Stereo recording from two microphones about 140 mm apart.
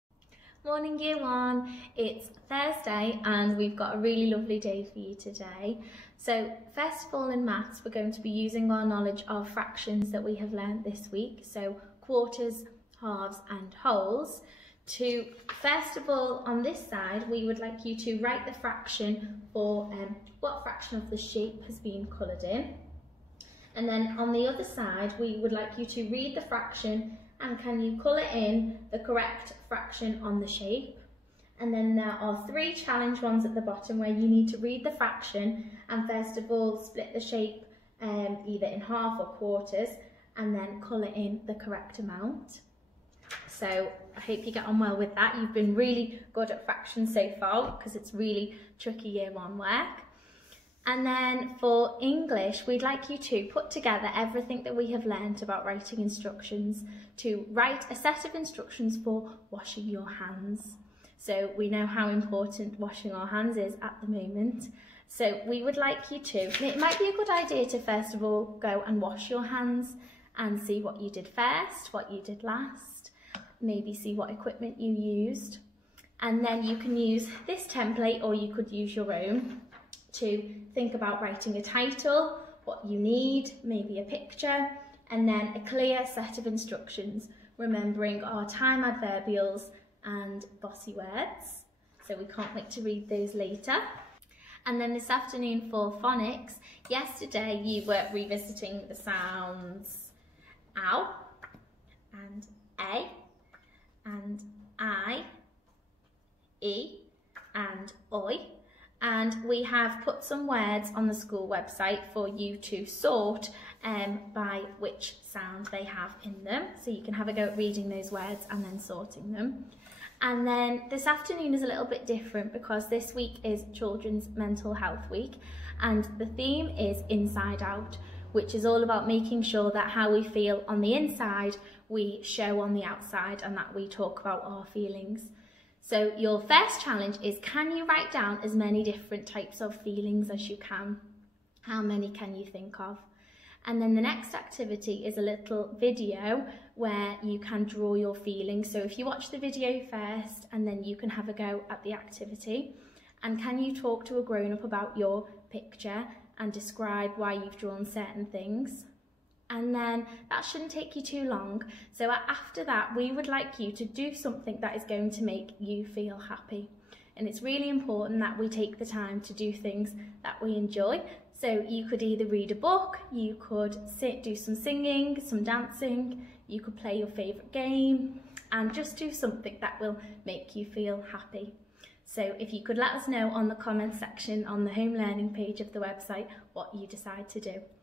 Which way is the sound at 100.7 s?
5° right (ahead or behind).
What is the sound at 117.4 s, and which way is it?
A woman's voice, 5° right (ahead or behind).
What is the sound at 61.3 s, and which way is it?
A woman's voice, 10° right (ahead or behind).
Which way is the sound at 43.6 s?
10° right (ahead or behind).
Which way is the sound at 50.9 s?
10° right (ahead or behind).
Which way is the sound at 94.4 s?
10° right (ahead or behind).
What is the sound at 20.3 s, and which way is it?
A woman's voice, 20° right (ahead or behind).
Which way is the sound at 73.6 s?
10° right (ahead or behind).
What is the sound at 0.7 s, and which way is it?
A woman's voice, 10° right (ahead or behind).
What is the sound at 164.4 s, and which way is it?
A woman's voice, 10° right (ahead or behind).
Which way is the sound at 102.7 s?
10° right (ahead or behind).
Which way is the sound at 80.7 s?
15° right (ahead or behind).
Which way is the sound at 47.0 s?
15° right (ahead or behind).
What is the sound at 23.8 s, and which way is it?
A woman's voice, 15° right (ahead or behind).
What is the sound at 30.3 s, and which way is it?
A woman's voice, 15° right (ahead or behind).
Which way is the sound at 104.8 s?
10° right (ahead or behind).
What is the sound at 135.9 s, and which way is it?
A woman's voice, 5° right (ahead or behind).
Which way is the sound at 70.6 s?
10° right (ahead or behind).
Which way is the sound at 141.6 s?
10° right (ahead or behind).